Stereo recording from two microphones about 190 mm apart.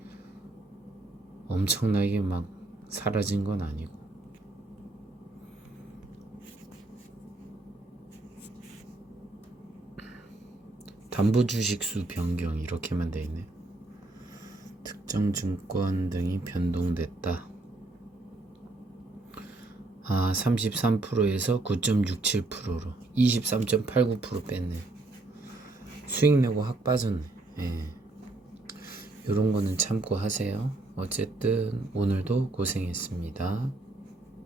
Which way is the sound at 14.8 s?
20° right (ahead or behind).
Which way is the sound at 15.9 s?
15° right (ahead or behind).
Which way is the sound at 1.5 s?
10° right (ahead or behind).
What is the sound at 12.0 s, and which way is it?
Speech, 10° right (ahead or behind).